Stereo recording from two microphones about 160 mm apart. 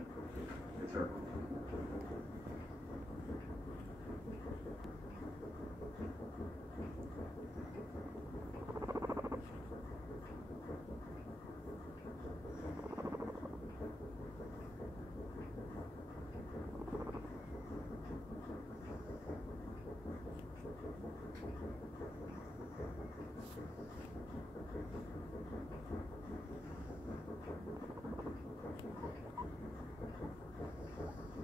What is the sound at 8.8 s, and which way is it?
Rodents, 20° right (ahead or behind).